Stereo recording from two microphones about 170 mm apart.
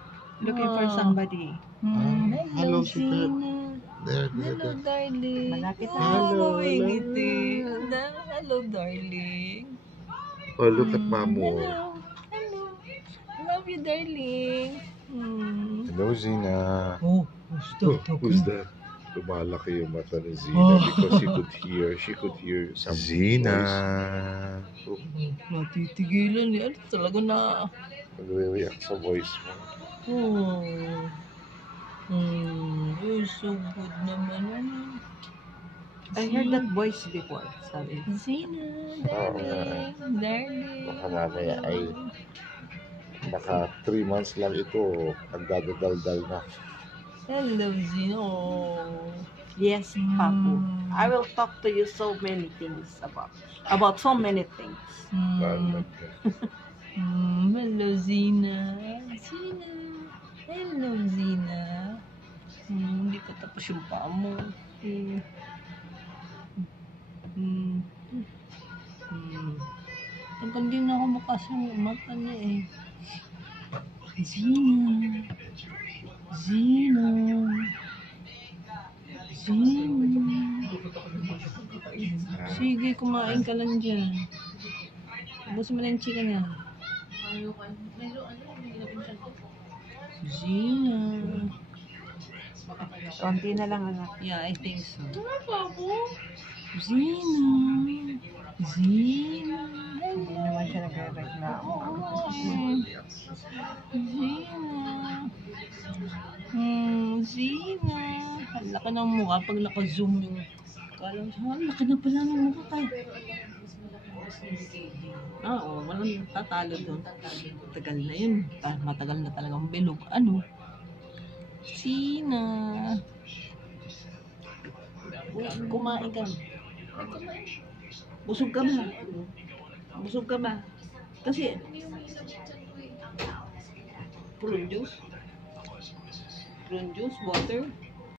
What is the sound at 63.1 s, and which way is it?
Speech, 55° right (ahead or behind).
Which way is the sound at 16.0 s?
25° left (ahead or behind).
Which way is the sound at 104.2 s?
40° right (ahead or behind).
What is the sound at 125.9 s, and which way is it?
Speech, 35° right (ahead or behind).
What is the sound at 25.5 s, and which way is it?
Speech, 40° right (ahead or behind).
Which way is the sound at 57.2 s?
35° right (ahead or behind).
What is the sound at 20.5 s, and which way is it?
A woman's voice, 40° right (ahead or behind).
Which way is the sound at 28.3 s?
10° right (ahead or behind).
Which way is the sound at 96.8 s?
50° right (ahead or behind).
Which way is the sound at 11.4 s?
40° right (ahead or behind).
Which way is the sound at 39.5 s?
35° right (ahead or behind).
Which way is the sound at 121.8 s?
35° right (ahead or behind).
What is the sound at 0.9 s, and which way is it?
A man's voice, 50° left (ahead or behind).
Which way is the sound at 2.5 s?
50° right (ahead or behind).